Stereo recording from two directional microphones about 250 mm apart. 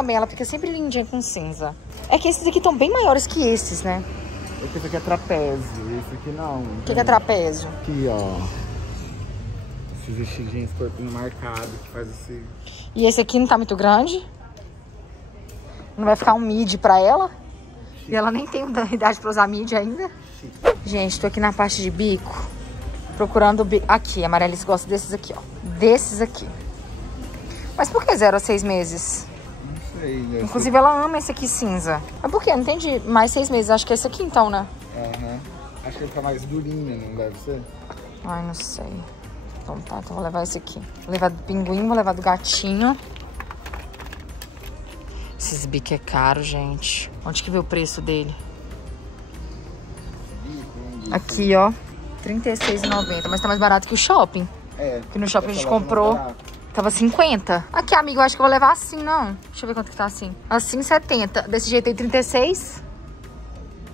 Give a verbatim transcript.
Também ela fica sempre lindinha com cinza. É que esses aqui estão bem maiores que esses, né? Esse aqui é trapézio, esse aqui não. O que, que é trapézio? Aqui, ó. Esses vestidinhos, corpinho marcado, que faz esse... E esse aqui não tá muito grande? Não vai ficar um midi pra ela? Chique. E ela nem tem idade pra usar midi ainda? Chique. Gente, tô aqui na parte de bico, procurando bico. Aqui, a Marialice gosta desses aqui, ó. Desses aqui. Mas por que zero a seis meses? Sei, inclusive ela ama esse aqui cinza. Mas por quê? Não entendi. Mais seis meses. Acho que é esse aqui então, né? Aham. Uhum. Acho que ele fica mais durinho, não deve ser? Ai, não sei. Então tá, então vou levar esse aqui. Vou levar do pinguim, vou levar do gatinho. Esses bico é caro, gente. Onde que vê o preço dele? Aqui, ó. trinta e seis reais e noventa centavos. Mas tá mais barato que o shopping. É. Porque no shopping a gente comprou... Tava cinquenta. Aqui, amigo, eu acho que eu vou levar assim, não. Deixa eu ver quanto que tá assim. Assim, setenta. Desse jeito aí, trinta e seis.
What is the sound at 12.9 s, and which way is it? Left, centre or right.
A woman's voice, left.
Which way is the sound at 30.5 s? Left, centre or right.
Centre.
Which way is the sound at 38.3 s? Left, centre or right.
Centre.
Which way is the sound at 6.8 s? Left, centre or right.
Left.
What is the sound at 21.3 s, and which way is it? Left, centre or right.
A woman's voice, centre.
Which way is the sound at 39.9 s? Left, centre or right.
Centre.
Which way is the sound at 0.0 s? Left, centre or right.
Centre.